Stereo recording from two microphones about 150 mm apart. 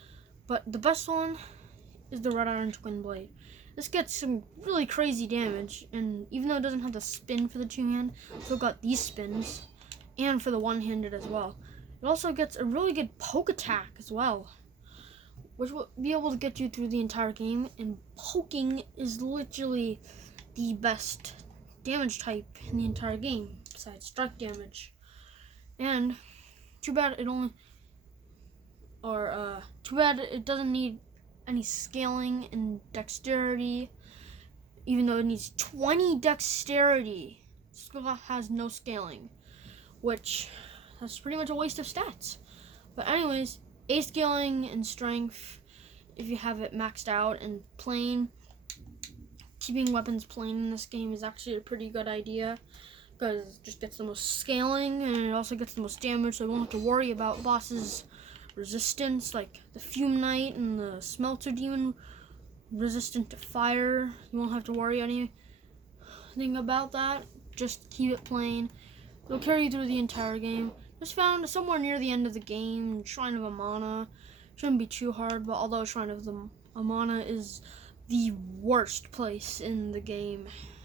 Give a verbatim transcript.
But the best one is the Red Iron Twin Blade. This gets some really crazy damage, and even though it doesn't have the spin for the two-hand, it's still got these spins, and for the one-handed as well. It also gets a really good poke attack as well, which will be able to get you through the entire game, and poking is literally the best damage type in the entire game, besides strike damage. And too bad it only, or uh, too bad it doesn't need any scaling and dexterity, even though it needs twenty dexterity. It still has no scaling, which that's pretty much a waste of stats. But anyways, A scaling and strength, if you have it maxed out, and plain, keeping weapons plain in this game is actually a pretty good idea, because it just gets the most scaling, and it also gets the most damage, so you won't have to worry about bosses' resistance, like the Fume Knight and the Smelter Demon, resistant to fire. You won't have to worry anything about that. Just keep it plain. It'll carry you through the entire game. Just found somewhere near the end of the game, Shrine of Amana. Shouldn't be too hard, but although Shrine of the Amana is the worst place in the game.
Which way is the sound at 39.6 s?
45° right (ahead or behind).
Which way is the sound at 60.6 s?
45° right (ahead or behind).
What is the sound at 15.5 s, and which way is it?
Speech, 45° right (ahead or behind).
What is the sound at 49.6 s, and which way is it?
A woman's voice, 40° right (ahead or behind).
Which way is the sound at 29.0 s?
40° right (ahead or behind).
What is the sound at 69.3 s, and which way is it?
Speech, 35° right (ahead or behind).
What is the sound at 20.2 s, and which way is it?
A woman's voice, 50° right (ahead or behind).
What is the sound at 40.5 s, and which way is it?
A woman's voice, 40° right (ahead or behind).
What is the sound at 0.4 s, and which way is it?
Speech, 45° right (ahead or behind).